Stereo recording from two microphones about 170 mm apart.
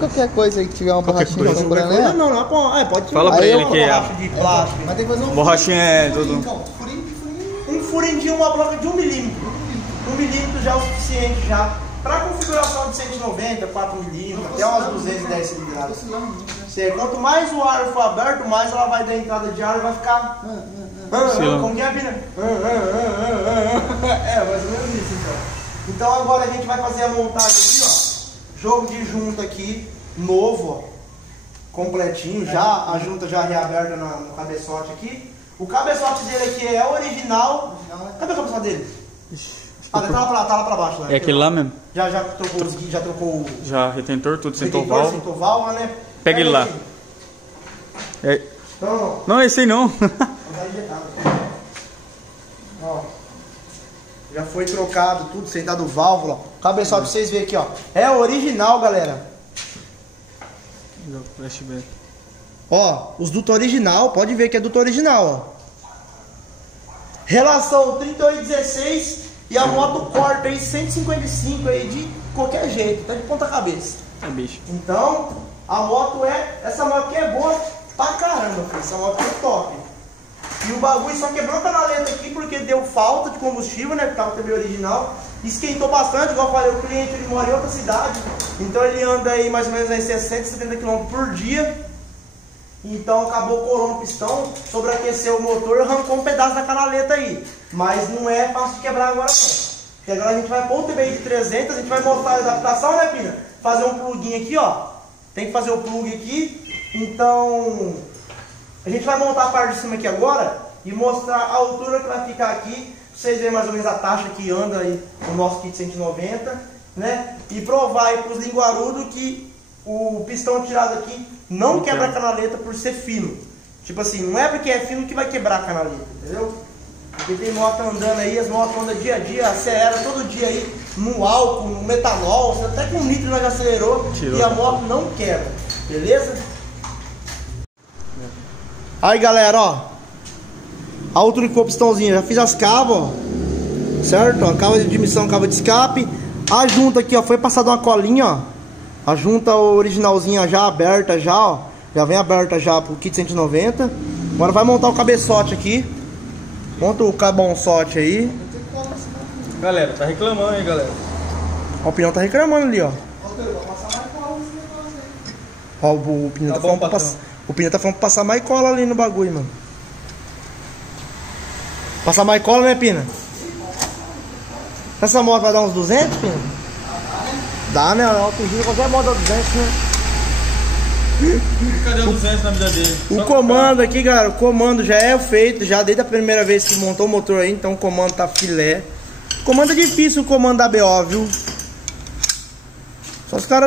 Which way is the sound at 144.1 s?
10° right (ahead or behind).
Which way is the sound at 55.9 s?
15° right (ahead or behind).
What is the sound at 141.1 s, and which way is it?
A man's voice, 5° right (ahead or behind).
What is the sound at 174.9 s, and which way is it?
Speech, 10° right (ahead or behind).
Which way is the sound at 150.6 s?
10° right (ahead or behind).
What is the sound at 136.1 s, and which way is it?
Speech, 10° right (ahead or behind).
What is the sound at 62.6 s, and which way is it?
A man's voice, 60° right (ahead or behind).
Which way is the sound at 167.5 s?
10° right (ahead or behind).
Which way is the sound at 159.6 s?
Centre (ahead or behind).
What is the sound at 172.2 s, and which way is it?
Speech, 10° right (ahead or behind).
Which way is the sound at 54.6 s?
10° left (ahead or behind).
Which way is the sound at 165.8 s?
15° right (ahead or behind).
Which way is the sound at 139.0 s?
10° right (ahead or behind).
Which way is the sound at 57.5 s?
10° right (ahead or behind).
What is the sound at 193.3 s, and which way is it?
Speech, 15° right (ahead or behind).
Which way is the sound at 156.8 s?
20° right (ahead or behind).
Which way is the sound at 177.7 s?
20° right (ahead or behind).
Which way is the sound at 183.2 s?
10° right (ahead or behind).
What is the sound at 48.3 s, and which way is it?
A man's voice, 15° right (ahead or behind).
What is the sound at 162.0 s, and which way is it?
A man's voice, 10° right (ahead or behind).